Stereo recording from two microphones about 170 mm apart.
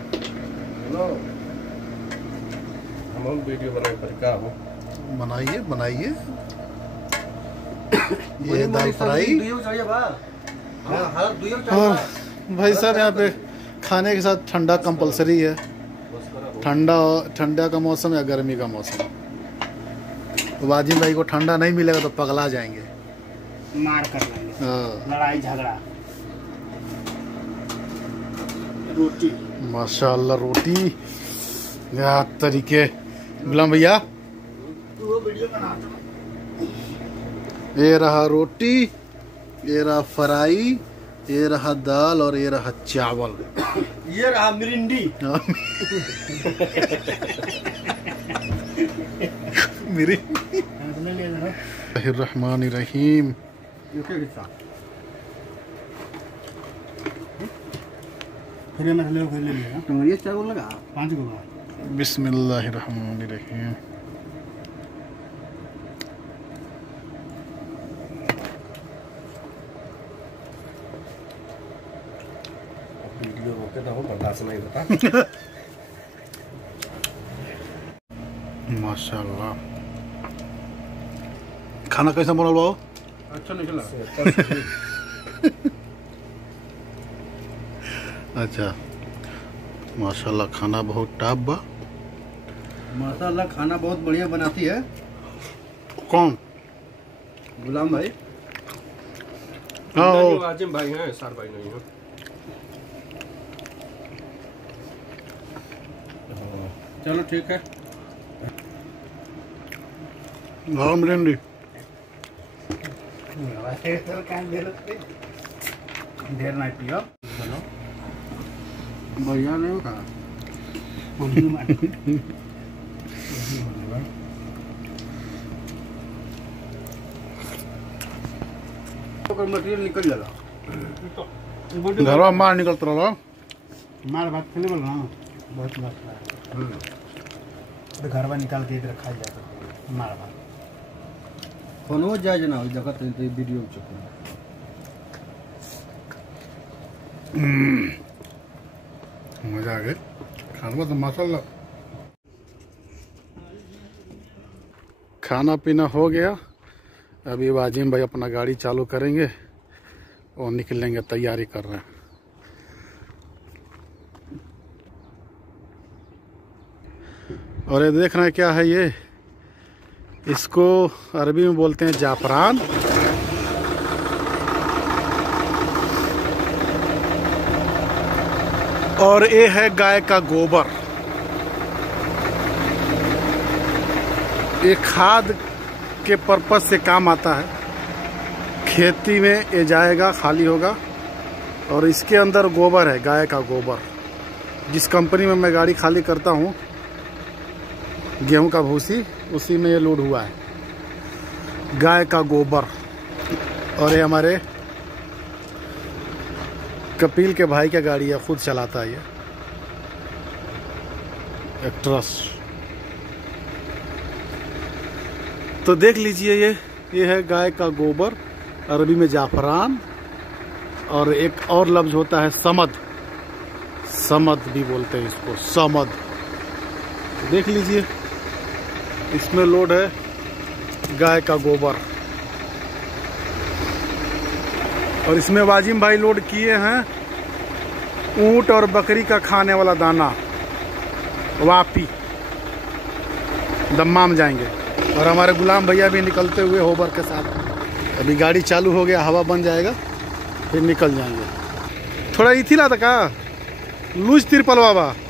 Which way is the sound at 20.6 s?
5° right (ahead or behind).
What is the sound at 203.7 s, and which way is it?
Speech, 5° right (ahead or behind).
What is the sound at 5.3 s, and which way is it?
Speech, centre (ahead or behind).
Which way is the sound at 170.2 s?
10° right (ahead or behind).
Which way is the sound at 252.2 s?
5° right (ahead or behind).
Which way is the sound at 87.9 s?
Centre (ahead or behind).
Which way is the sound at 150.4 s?
10° right (ahead or behind).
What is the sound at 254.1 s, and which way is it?
Speech, 5° right (ahead or behind).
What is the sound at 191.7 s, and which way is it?
Speech, 15° right (ahead or behind).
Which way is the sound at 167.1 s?
5° right (ahead or behind).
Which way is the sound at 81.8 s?
Centre (ahead or behind).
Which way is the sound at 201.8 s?
15° right (ahead or behind).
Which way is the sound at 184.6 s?
10° right (ahead or behind).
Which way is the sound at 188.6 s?
10° right (ahead or behind).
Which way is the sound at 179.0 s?
10° right (ahead or behind).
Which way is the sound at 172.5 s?
45° left (ahead or behind).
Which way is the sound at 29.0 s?
5° right (ahead or behind).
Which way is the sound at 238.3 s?
15° right (ahead or behind).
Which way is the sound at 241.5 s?
10° right (ahead or behind).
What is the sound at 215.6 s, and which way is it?
Speech, 10° right (ahead or behind).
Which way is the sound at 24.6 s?
Centre (ahead or behind).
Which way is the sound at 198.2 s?
15° right (ahead or behind).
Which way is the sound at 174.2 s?
15° left (ahead or behind).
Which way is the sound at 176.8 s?
40° left (ahead or behind).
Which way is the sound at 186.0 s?
10° right (ahead or behind).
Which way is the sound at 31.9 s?
10° right (ahead or behind).